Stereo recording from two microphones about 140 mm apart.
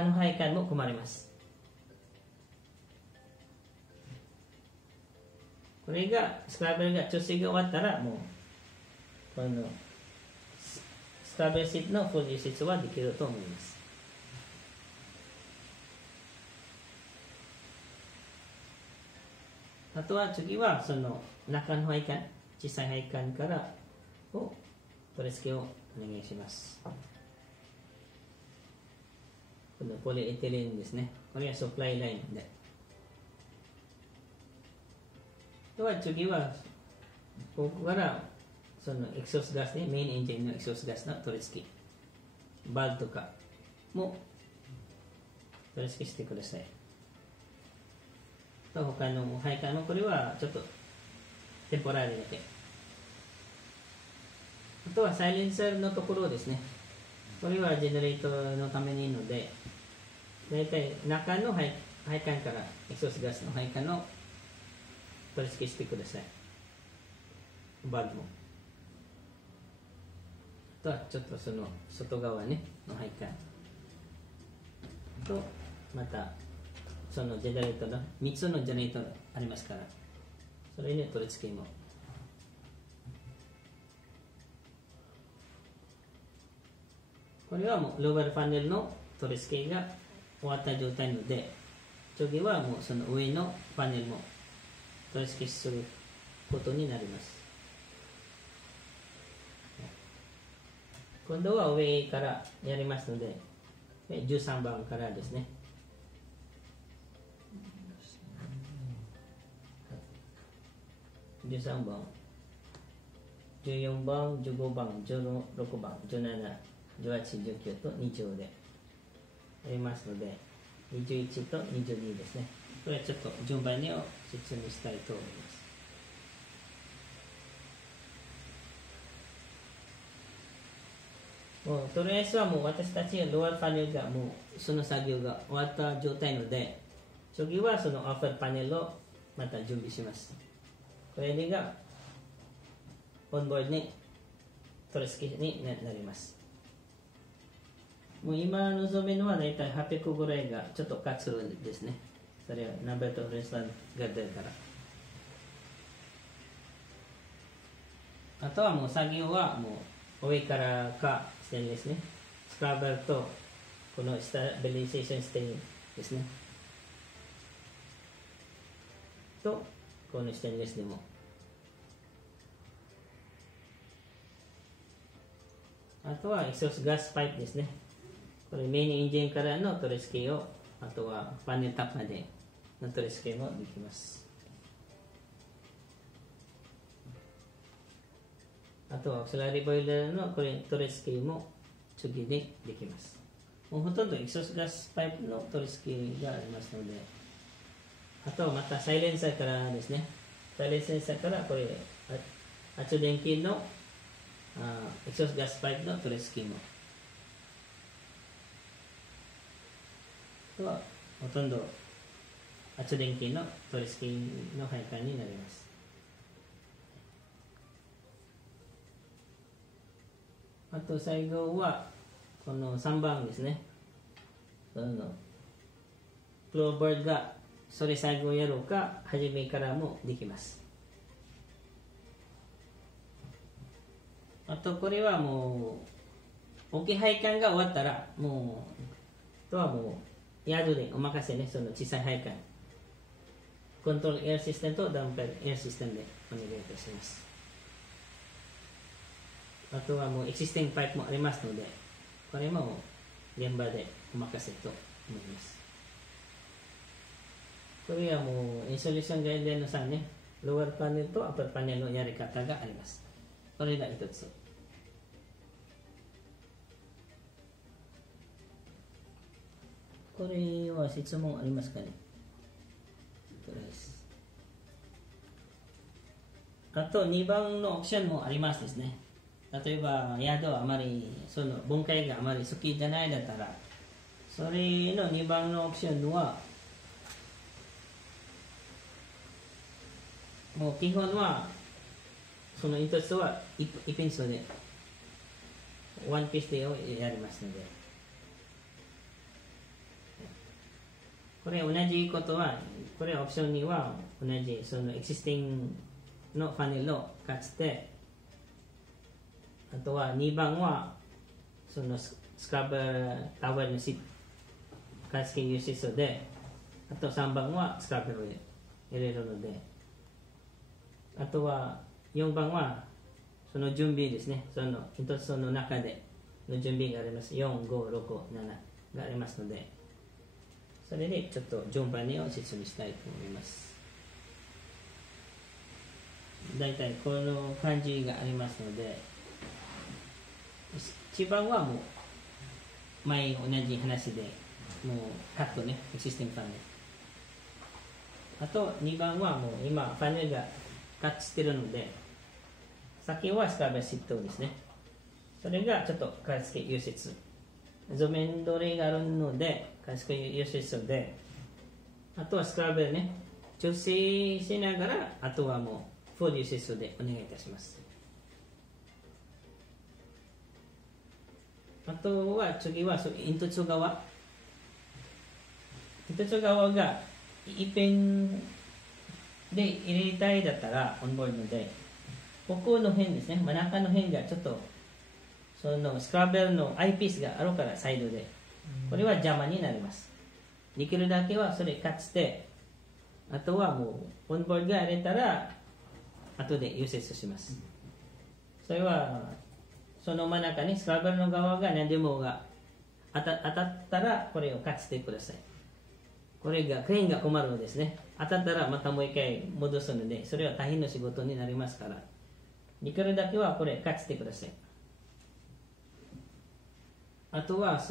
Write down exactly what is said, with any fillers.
の配管も組まれます。これがスクラベルが調整が終わったら、もうこのスクラベルシートの補充施設はできると思います。あとは次はその中の配管、小さい配管からを取り付けをお願いします。このポリエテレンですね。これはサプライラインで。では次はここからそのエクソースガスで、メインエンジンのエクソースガスの取り付け、バルブとかも取り付けしてください。と他の配管もこれはちょっとテンポラリーだけ。あとはサイレンサーのところですね。これはジェネレートのためにいいので、だいたい中の配管からエクソースガスの配管の取り付けしてください。バルブも。あとはちょっとその外側ねの配管と、またそのジェネレートのみっつのジェネレートがありますから、それに取り付けも。これはもうローバルファネルの取り付けが終わった状態なので、次はもうその上のファネルも取り付けすることになります。今度は上からやりますので、じゅうさんばんからですね。じゅうさんばん、じゅうよんばん、じゅうごばん、じゅうろくばん、じゅうなな、じゅうはち、じゅうきゅうとにじゅうでやりますので、にじゅういちとにじゅうにですね。これはちょっと順番にを説明したいと思います。もうとりあえずはもう私たちのローアルパネルがもうその作業が終わった状態ので、次はそのアッパーパネルをまた準備します。これがオンボードに取り付けになります。もう今望めるのはだいたいはっぴゃくぐらいがちょっとカットするんですね。それはナンバーとフレンスが出るから。あとはもう作業はもう上からかステンレスね。スクラバーとこのスタビリゼーションステンですね。とこのステンレスでも。あとはエクソースガスパイプですね。これメインエンジンからの取り付けを、あとはパネルタップまでの取り付けもできます。あとはオクシラリーボイラーのこれ取り付けも次でできます。もうほとんどエクソースガスパイプの取り付けがありますので、あとはまたサイレンサーからですね。サイレンサーからこれ圧電機のエクソースガスパイプの取り付けも。あとはほとんど圧電機の取り付けの配管になります。 あと最後はこのさんばんですね。そのプロボードがそれ最後やろうか初めからもできます。あとこれはもう置き配管が終わったらもうあとはもう宿でお任せね。その小さい配管コントロールエアシステムとダンペルエアシステムでお願いいたします。あとはもうエキシスティングパイプもありますのでこれも現場でお任せと思います。これはもうインストレーションガイドラインのさんね、ローワーパネルとアッパーパネルのやり方があります。これが一つ。これは質問ありますかね。これです。あとにばんのオプションもありますですね。例えば宿はあまりその分解があまり好きじゃないだったらそれのにばんのオプションはもう基本はその一つはいちピンスでワンピースでやりますのでこれ同じことはこれオプションには同じそのエキシスティングのファネルをかつてあとはにばんはそのスクラバータワーのシートカスケユーシスであとさんばんはスクラバーを入れるのであとはよんばんはその準備ですね。その一つの中での準備があります。よん、ご、ろく、なながありますのでそれでちょっと順番に説明したいと思います。だいたいこの感じがありますので一番はもう前同じ話でもうカットねシステムファネルあとにばんはもう今ファネルがカットしてるので先はスクラバーシートですね。それがちょっとカースケ溶接図面通りがあるのでカースケ溶接であとはスクラバーね調整しながらあとはもうフォー溶接でお願いいたします。あとは次は煙突側煙突側が一辺で入れたいだったらオンボードのでここの辺ですね真ん中の辺がちょっとそのスクラバーのアイピースがあるからサイドでこれは邪魔になります。できるだけはそれかつてあとはもうオンボードが入れたら後で溶接します。それはその真ん中にスクラバーの側が何でもが当た、当たったらこれをカットしてください。これがクレーンが困るのですね。当たったらまたもう一回戻すのでそれは大変な仕事になりますからできるだけはこれカットしてください。あとは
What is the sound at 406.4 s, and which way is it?
Speech, 15° right (ahead or behind).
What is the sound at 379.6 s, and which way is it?
Speech, 10° right (ahead or behind).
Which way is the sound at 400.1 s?
5° right (ahead or behind).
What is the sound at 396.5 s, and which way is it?
Speech, 10° right (ahead or behind).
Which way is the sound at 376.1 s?
10° right (ahead or behind).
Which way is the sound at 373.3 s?
30° right (ahead or behind).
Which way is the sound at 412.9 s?
5° right (ahead or behind).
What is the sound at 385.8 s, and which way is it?
Speech, 10° right (ahead or behind).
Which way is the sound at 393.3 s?
10° right (ahead or behind).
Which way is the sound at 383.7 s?
5° right (ahead or behind).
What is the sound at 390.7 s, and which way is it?
Speech, 10° right (ahead or behind).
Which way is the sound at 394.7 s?
10° right (ahead or behind).